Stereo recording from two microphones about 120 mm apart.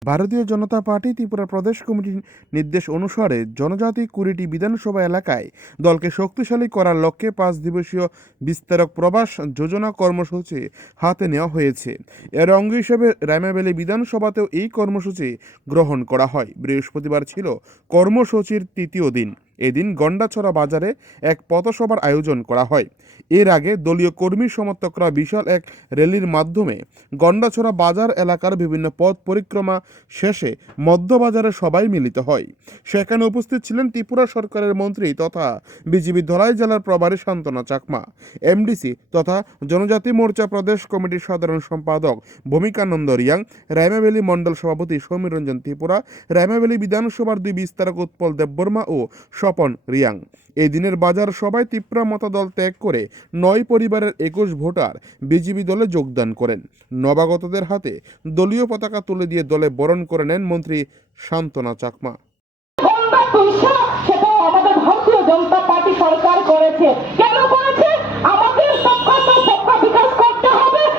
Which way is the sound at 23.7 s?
20° right (ahead or behind).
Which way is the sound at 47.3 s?
25° right (ahead or behind).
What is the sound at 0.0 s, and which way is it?
Speech, 15° right (ahead or behind).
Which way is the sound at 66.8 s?
20° right (ahead or behind).